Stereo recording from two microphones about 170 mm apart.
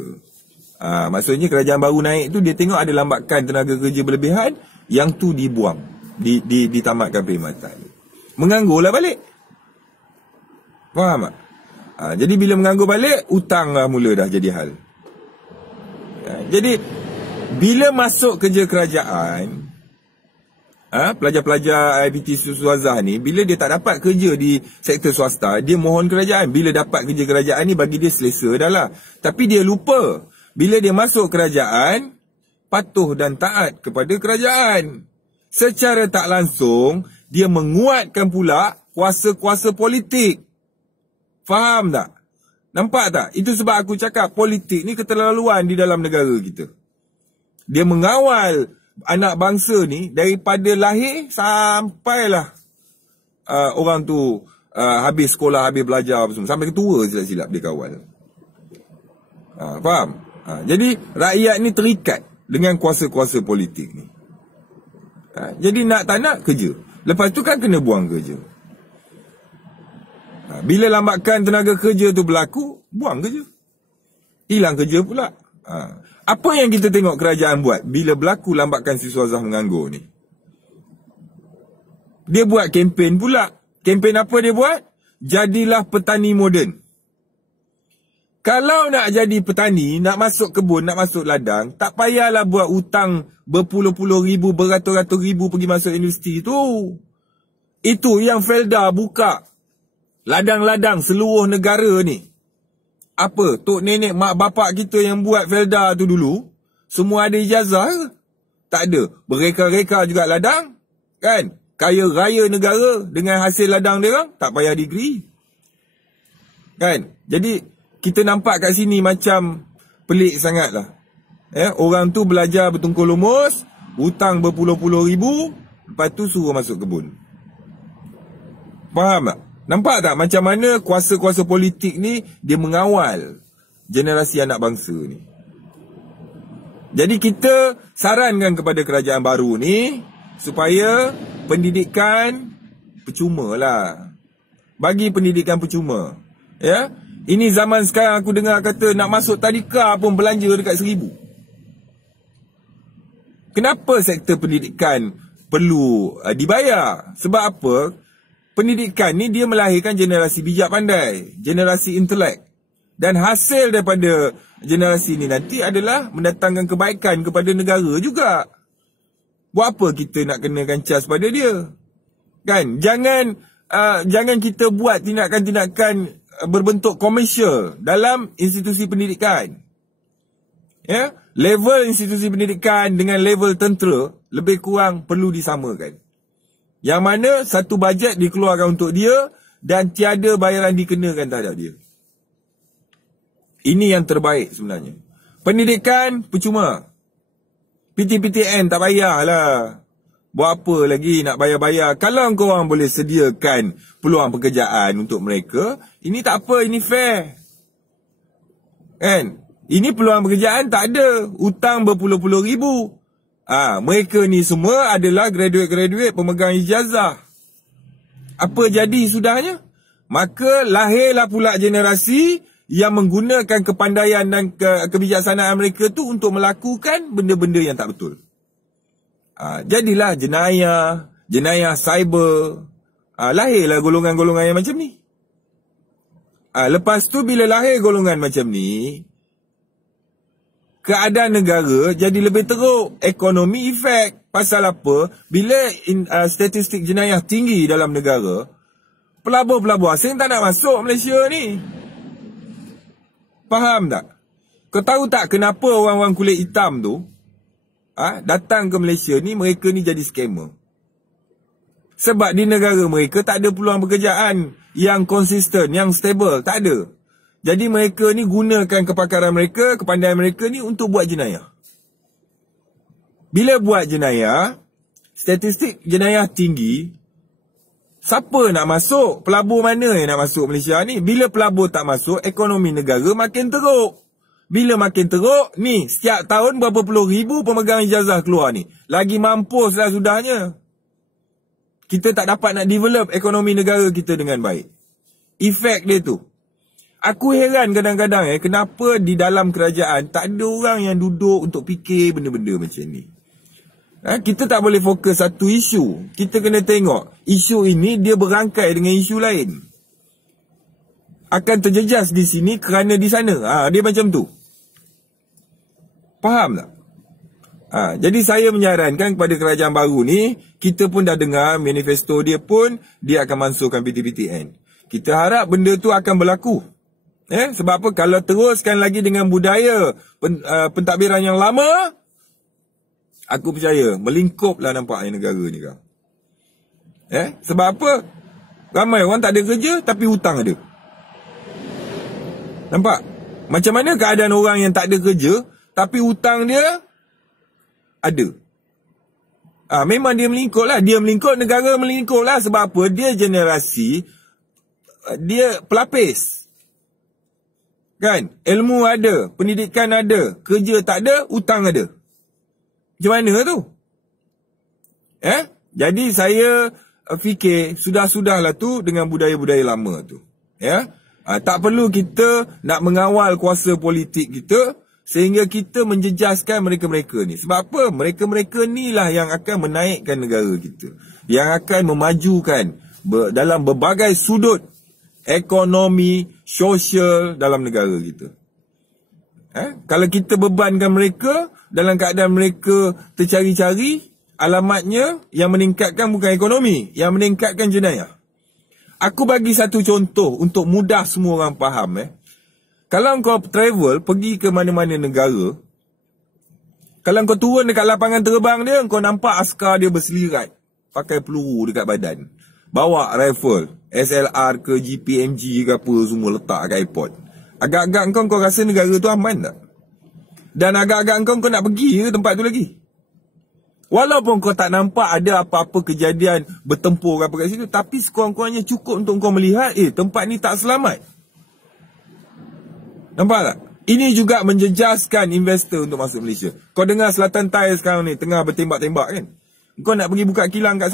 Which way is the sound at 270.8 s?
15° left (ahead or behind).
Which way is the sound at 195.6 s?
40° left (ahead or behind).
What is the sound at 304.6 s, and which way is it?
A man's voice, 40° left (ahead or behind).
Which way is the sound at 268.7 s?
40° left (ahead or behind).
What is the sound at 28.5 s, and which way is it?
Speech, 40° left (ahead or behind).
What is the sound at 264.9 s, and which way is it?
Speech, 40° left (ahead or behind).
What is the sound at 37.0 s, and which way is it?
Speech, 35° left (ahead or behind).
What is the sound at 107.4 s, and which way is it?
A man's voice, 40° left (ahead or behind).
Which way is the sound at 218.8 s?
40° left (ahead or behind).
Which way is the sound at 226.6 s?
45° left (ahead or behind).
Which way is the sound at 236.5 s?
40° left (ahead or behind).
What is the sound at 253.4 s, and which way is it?
A man's voice, 40° left (ahead or behind).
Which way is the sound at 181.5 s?
40° left (ahead or behind).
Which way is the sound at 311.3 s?
40° left (ahead or behind).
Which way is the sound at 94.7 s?
40° left (ahead or behind).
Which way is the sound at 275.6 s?
35° left (ahead or behind).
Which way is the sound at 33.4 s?
35° left (ahead or behind).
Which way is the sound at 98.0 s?
40° left (ahead or behind).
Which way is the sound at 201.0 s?
35° left (ahead or behind).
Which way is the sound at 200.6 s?
15° left (ahead or behind).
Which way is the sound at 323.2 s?
35° left (ahead or behind).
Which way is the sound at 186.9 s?
40° left (ahead or behind).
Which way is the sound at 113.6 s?
35° left (ahead or behind).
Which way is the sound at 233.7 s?
40° left (ahead or behind).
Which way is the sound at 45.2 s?
35° left (ahead or behind).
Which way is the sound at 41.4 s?
40° left (ahead or behind).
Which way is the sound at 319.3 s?
40° left (ahead or behind).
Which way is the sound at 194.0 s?
40° left (ahead or behind).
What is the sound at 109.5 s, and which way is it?
A man's voice, 40° left (ahead or behind).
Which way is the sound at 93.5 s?
Centre (ahead or behind).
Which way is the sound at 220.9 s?
40° left (ahead or behind).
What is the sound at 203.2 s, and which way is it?
A man's voice, 40° left (ahead or behind).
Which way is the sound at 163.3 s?
40° left (ahead or behind).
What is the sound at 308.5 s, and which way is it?
A man's voice, 40° left (ahead or behind).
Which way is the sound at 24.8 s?
40° left (ahead or behind).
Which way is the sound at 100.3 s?
40° left (ahead or behind).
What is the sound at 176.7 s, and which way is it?
Speech, 40° left (ahead or behind).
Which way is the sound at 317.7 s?
35° left (ahead or behind).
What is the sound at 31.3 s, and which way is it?
Speech, 35° left (ahead or behind).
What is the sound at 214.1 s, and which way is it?
Speech, 40° left (ahead or behind).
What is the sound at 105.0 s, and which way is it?
A man's voice, 40° left (ahead or behind).